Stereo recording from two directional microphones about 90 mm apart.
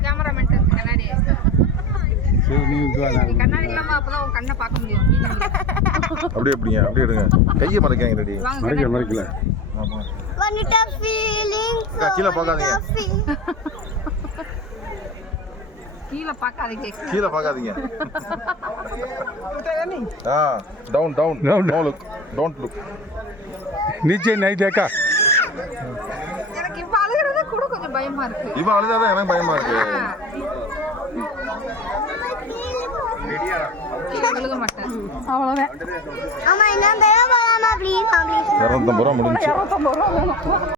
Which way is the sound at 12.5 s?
40° left (ahead or behind).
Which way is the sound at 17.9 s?
25° right (ahead or behind).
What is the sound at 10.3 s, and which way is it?
Speech, 60° left (ahead or behind).